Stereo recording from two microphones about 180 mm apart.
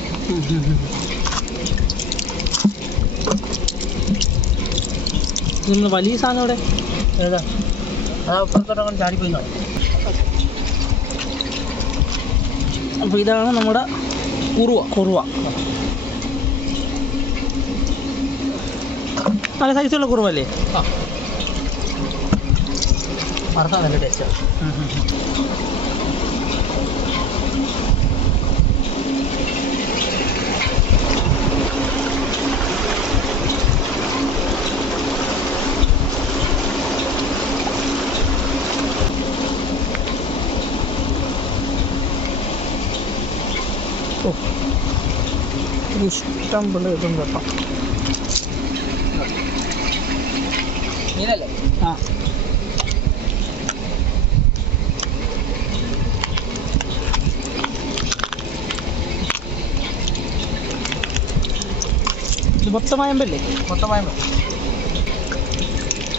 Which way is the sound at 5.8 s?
25° left (ahead or behind).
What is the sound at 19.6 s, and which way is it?
Speech, centre (ahead or behind).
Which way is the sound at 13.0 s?
15° left (ahead or behind).